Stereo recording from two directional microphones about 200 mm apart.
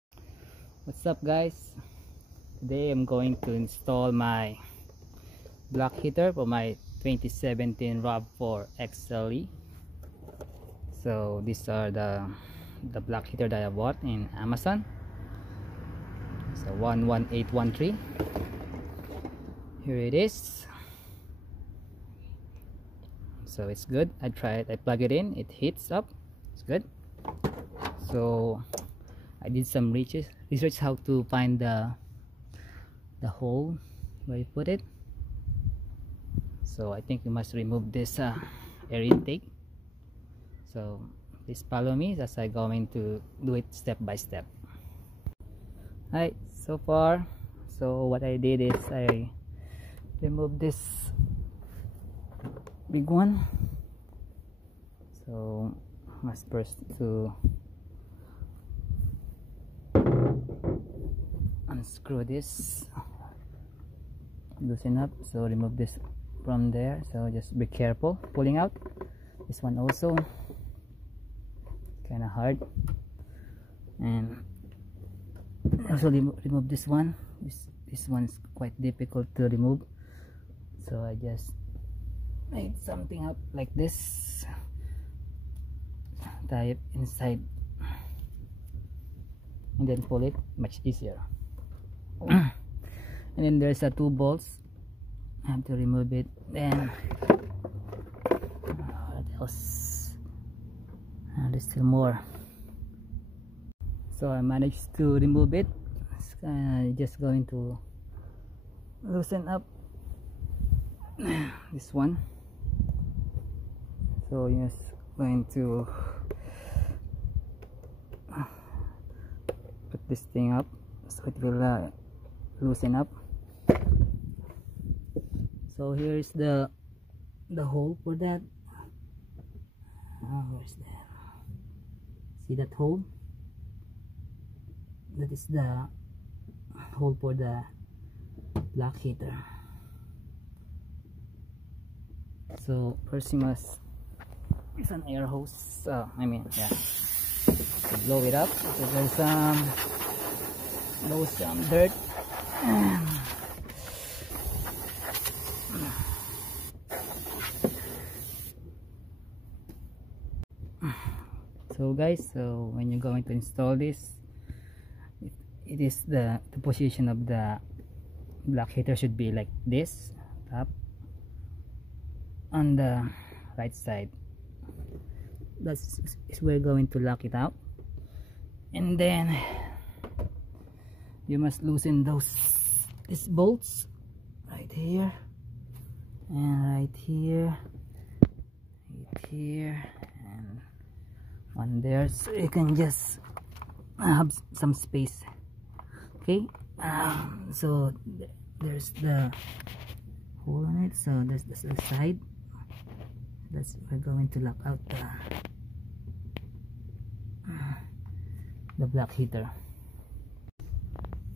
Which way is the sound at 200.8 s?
30° right (ahead or behind).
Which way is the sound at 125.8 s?
10° right (ahead or behind).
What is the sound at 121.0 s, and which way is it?
Speech, 15° left (ahead or behind).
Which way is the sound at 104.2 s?
10° right (ahead or behind).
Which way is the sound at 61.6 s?
Centre (ahead or behind).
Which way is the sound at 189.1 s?
Centre (ahead or behind).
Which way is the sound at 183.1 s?
20° right (ahead or behind).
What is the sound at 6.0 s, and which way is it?
Speech, 5° right (ahead or behind).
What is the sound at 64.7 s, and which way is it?
Speech, 10° left (ahead or behind).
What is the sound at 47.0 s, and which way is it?
Speech, centre (ahead or behind).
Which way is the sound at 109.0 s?
15° right (ahead or behind).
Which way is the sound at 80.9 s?
5° left (ahead or behind).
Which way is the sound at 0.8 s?
20° right (ahead or behind).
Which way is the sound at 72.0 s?
15° left (ahead or behind).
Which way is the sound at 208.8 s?
20° right (ahead or behind).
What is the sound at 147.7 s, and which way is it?
Speech, centre (ahead or behind).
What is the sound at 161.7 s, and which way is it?
Speech, 10° left (ahead or behind).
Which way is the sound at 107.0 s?
15° left (ahead or behind).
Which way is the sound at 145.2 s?
20° right (ahead or behind).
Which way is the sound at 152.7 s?
5° right (ahead or behind).